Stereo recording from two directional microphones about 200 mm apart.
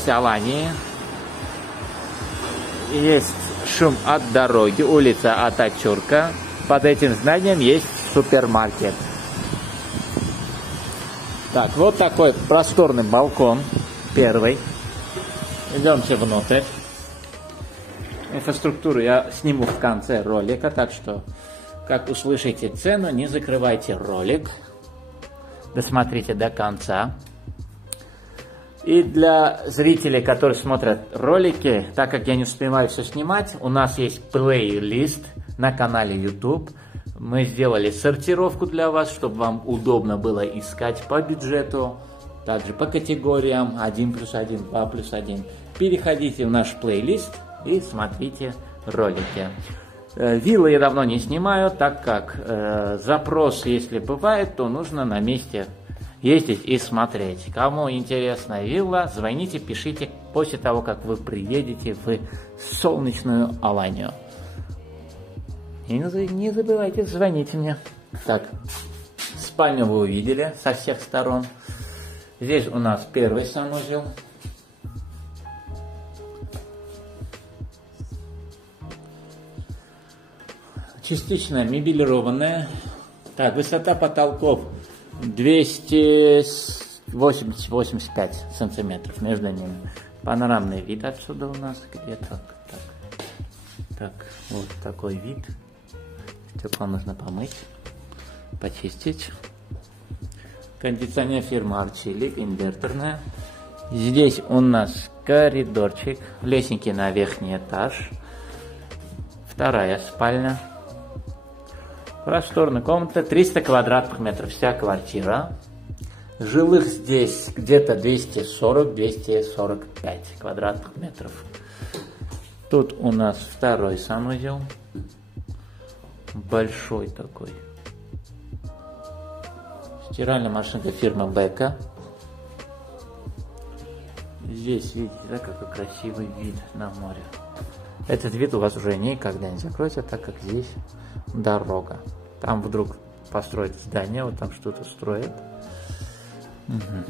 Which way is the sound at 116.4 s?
20° right (ahead or behind).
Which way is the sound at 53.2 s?
Centre (ahead or behind).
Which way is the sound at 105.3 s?
10° right (ahead or behind).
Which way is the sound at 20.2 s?
25° right (ahead or behind).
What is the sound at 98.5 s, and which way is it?
Speech, 45° right (ahead or behind).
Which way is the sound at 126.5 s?
Centre (ahead or behind).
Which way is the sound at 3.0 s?
10° left (ahead or behind).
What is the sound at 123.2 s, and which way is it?
Speech, 15° right (ahead or behind).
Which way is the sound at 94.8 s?
15° right (ahead or behind).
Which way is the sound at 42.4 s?
25° right (ahead or behind).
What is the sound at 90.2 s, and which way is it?
Speech, 15° right (ahead or behind).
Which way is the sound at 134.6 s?
20° right (ahead or behind).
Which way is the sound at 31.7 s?
10° right (ahead or behind).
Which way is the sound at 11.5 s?
30° right (ahead or behind).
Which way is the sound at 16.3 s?
35° right (ahead or behind).